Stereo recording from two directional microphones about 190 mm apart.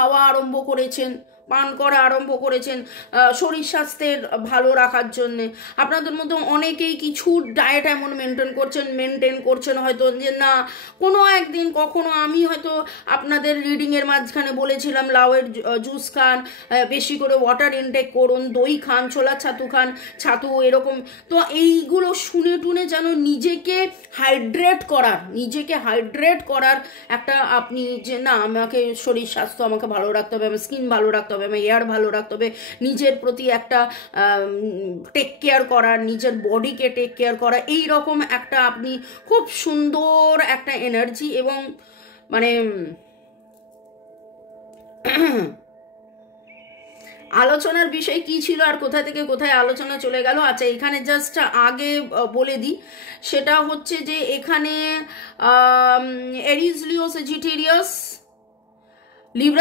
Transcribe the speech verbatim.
খাওয়া আরম্ভ করেছেন, পান করা আরম্ভ করেছেন শরীর স্বাস্থ্যের ভালো রাখার জন্যে। আপনাদের মধ্যে অনেকেই কিছু ডায়েট এমন মেনটেন করছেন মেনটেন করছেন হয়তো যে না কোনো একদিন কখনো আমি হয়তো আপনাদের রিডিংয়ের মাঝখানে বলেছিলাম লাউয়ের জুস খান, বেশি করে ওয়াটার ইনটেক করুন, দই খান, ছোলার ছাতু খান, ছাতু এরকম। তো এইগুলো শুনে টুনে যেন নিজেকে হাইড্রেট করার নিজেকে হাইড্রেট করার একটা আপনি যে না আমাকে শরীর স্বাস্থ্য আমাকে ভালো রাখতে হবে, আমার স্কিন ভালো রাখতে হবে, আমার হেয়ার ভালো রাখতে হবে, নিজের প্রতি একটা টেক কেয়ার করার, নিজের বডিকে টেক কেয়ার করা, এই রকম একটা আপনি খুব সুন্দর একটা এনার্জি এবং মানে আলোচনার বিষয় কি ছিল আর কোথা থেকে কোথায় আলোচনা চলে গেল। আচ্ছা এখানে জাস্ট আগে বলে দিই, সেটা হচ্ছে যে এখানে এরিস লিও স্যাজিটেরিয়াস লিব্রা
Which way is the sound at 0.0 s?
45° left (ahead or behind).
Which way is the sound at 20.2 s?
55° left (ahead or behind).